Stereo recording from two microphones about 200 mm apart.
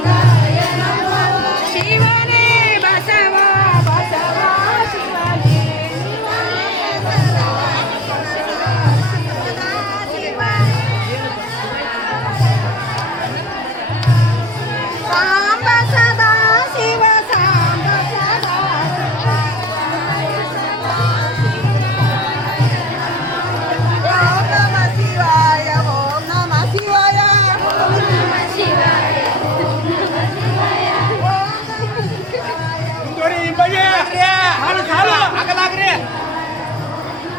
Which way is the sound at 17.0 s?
35° left (ahead or behind).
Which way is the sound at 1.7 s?
25° left (ahead or behind).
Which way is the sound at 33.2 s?
5° left (ahead or behind).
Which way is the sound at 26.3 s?
20° right (ahead or behind).